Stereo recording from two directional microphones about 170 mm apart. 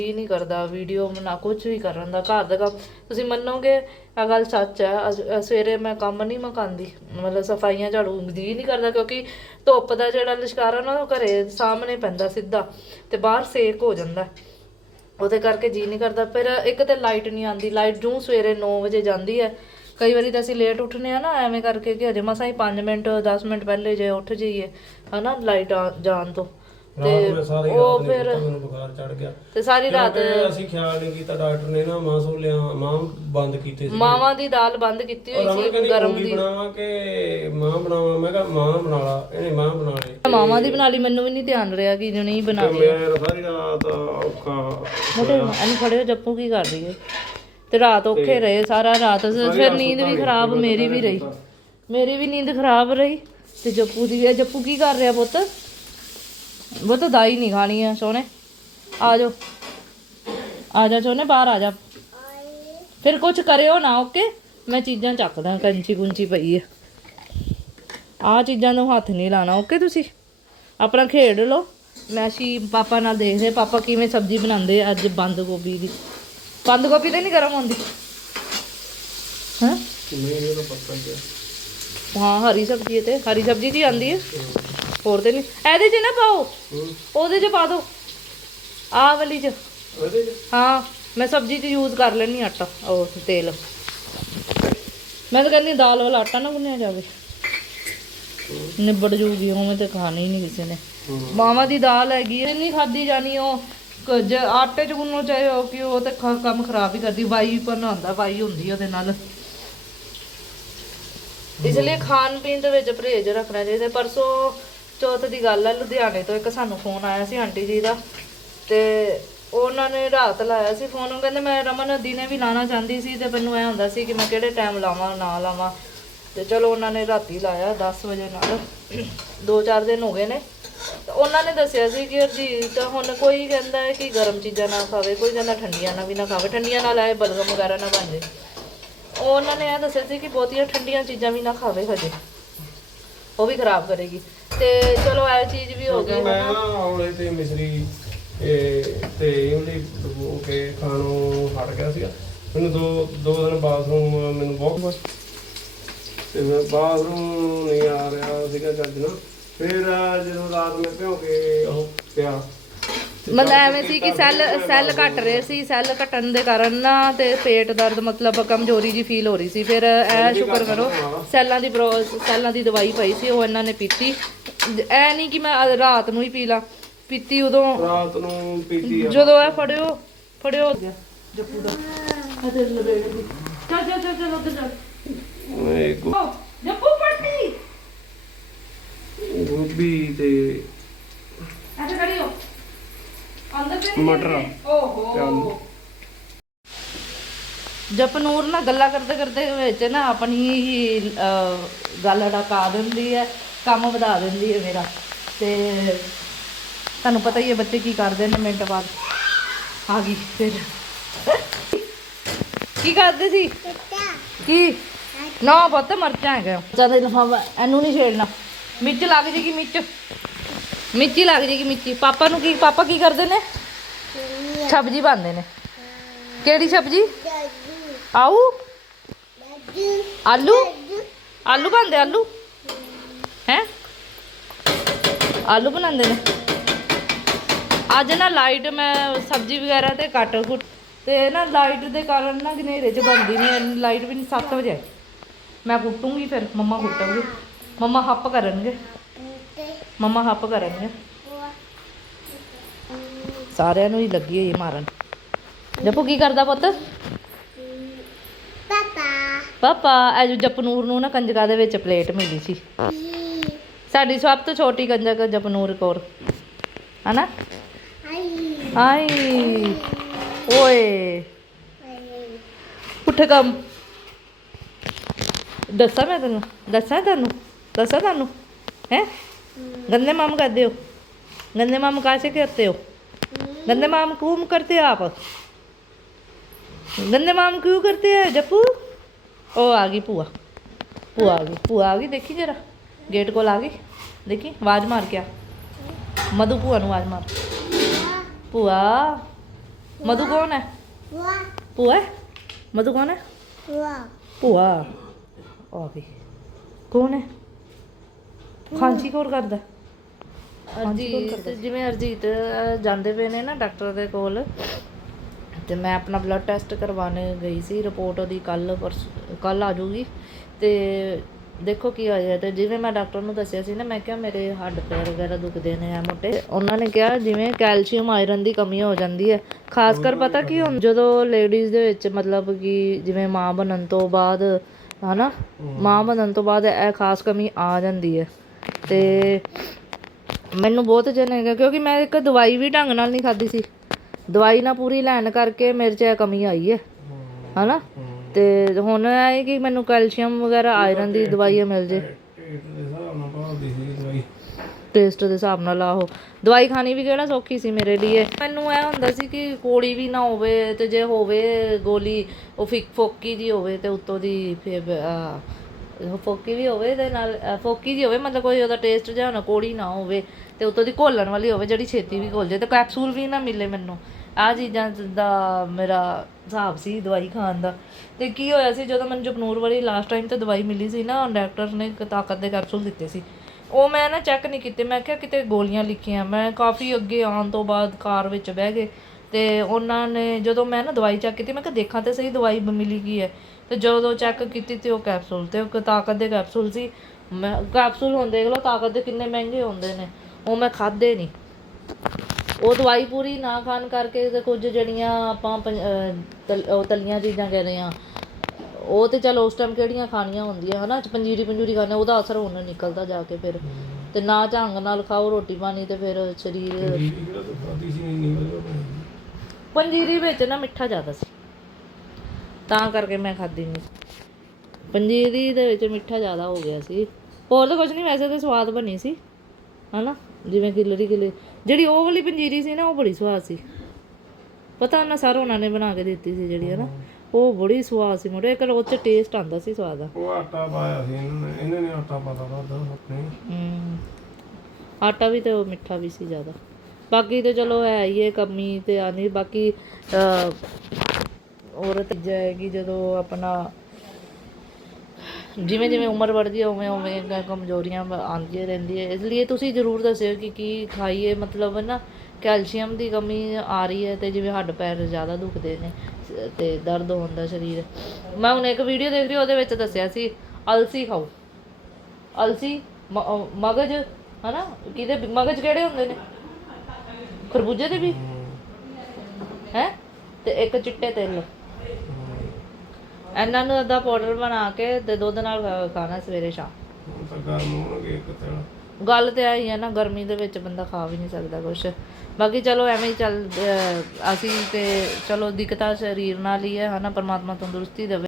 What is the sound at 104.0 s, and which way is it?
Speech, centre (ahead or behind).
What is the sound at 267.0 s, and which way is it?
Speech, 10° right (ahead or behind).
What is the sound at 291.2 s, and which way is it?
Speech, 25° right (ahead or behind).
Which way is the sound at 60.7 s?
30° right (ahead or behind).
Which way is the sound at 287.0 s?
10° right (ahead or behind).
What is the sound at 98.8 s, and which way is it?
Stir, 30° right (ahead or behind).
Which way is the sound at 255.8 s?
5° right (ahead or behind).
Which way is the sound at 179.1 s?
5° right (ahead or behind).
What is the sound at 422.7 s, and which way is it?
Speech, 10° right (ahead or behind).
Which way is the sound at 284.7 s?
10° right (ahead or behind).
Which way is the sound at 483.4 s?
Centre (ahead or behind).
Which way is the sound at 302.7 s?
90° right.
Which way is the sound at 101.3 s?
15° right (ahead or behind).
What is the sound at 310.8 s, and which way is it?
Speech, 5° right (ahead or behind).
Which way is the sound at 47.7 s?
10° right (ahead or behind).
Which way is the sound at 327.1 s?
5° right (ahead or behind).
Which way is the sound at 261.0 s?
15° right (ahead or behind).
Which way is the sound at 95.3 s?
30° right (ahead or behind).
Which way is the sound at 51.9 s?
30° right (ahead or behind).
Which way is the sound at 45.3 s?
5° right (ahead or behind).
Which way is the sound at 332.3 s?
10° right (ahead or behind).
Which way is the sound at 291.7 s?
10° right (ahead or behind).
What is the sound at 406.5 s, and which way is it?
Speech, 20° left (ahead or behind).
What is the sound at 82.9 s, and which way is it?
Speech, 10° right (ahead or behind).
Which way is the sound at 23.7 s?
Centre (ahead or behind).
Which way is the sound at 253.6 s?
15° right (ahead or behind).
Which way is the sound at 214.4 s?
15° right (ahead or behind).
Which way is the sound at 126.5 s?
5° right (ahead or behind).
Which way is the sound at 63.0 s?
25° right (ahead or behind).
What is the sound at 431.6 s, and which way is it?
Speech, 50° right (ahead or behind).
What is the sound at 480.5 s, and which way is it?
Speech, centre (ahead or behind).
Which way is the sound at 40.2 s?
15° right (ahead or behind).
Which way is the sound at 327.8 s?
25° right (ahead or behind).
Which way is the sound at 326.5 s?
20° right (ahead or behind).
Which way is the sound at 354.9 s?
20° right (ahead or behind).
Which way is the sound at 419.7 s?
15° left (ahead or behind).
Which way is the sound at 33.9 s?
Centre (ahead or behind).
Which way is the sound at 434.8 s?
55° right (ahead or behind).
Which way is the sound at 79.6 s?
25° right (ahead or behind).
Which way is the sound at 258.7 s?
5° right (ahead or behind).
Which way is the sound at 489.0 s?
Centre (ahead or behind).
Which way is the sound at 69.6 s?
60° right (ahead or behind).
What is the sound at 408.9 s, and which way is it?
Speech, 25° left (ahead or behind).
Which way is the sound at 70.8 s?
45° right (ahead or behind).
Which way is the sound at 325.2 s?
Centre (ahead or behind).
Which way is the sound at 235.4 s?
20° right (ahead or behind).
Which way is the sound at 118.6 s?
Centre (ahead or behind).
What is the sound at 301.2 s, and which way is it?
A child's voice, 25° right (ahead or behind).